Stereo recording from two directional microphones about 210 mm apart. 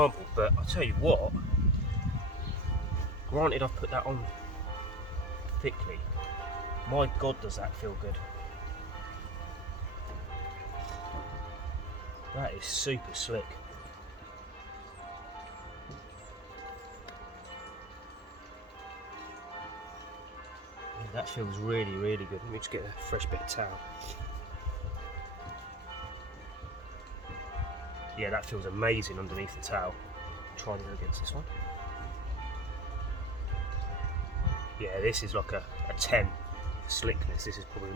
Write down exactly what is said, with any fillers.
But I'll tell you what, granted I've put that on thickly, my God does that feel good. That is super slick. Yeah, that feels really, really good. Let me just get a fresh bit of towel. Yeah, that feels amazing underneath the towel. Try and go against this one. Yeah, this is like a, a ten slickness. This is probably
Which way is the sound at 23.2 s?
30° right (ahead or behind).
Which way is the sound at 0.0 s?
5° right (ahead or behind).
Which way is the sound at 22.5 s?
15° right (ahead or behind).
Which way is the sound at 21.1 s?
Centre (ahead or behind).